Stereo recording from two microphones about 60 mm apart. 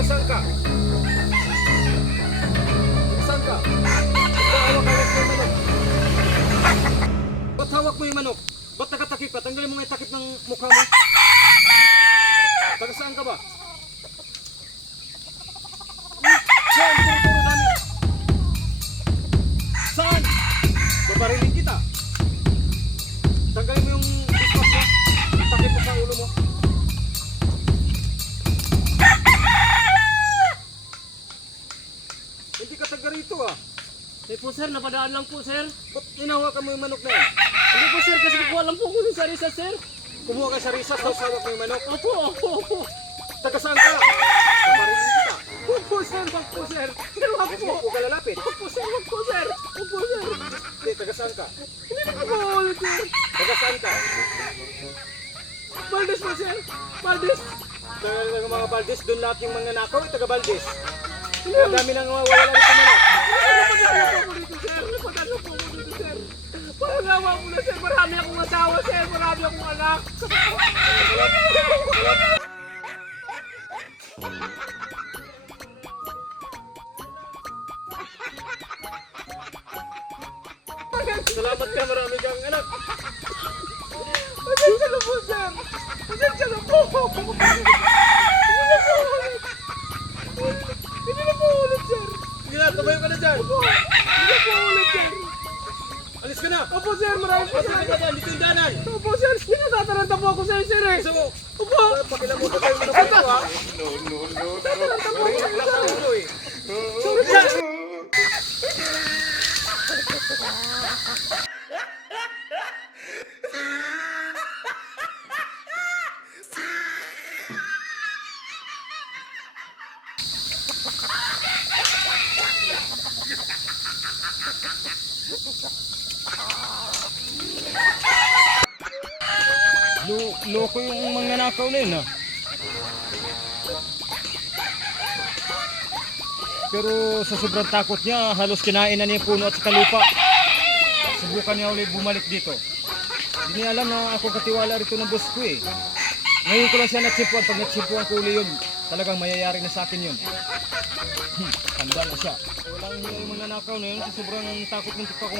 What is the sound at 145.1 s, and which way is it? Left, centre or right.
Speech, centre.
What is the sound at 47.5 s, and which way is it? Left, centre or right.
Speech, centre.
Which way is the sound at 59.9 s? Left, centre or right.
Centre.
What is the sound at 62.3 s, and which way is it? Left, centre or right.
Chicken, left.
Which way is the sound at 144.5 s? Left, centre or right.
Right.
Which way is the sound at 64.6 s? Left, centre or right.
Centre.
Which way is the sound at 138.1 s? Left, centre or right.
Right.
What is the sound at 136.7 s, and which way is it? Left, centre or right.
Speech, centre.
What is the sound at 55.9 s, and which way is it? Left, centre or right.
Speech, centre.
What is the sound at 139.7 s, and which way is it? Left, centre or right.
Speech, centre.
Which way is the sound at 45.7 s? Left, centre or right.
Centre.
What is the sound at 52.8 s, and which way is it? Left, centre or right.
Chicken, centre.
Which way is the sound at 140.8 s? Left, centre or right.
Centre.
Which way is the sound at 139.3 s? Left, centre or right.
Centre.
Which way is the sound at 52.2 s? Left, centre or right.
Centre.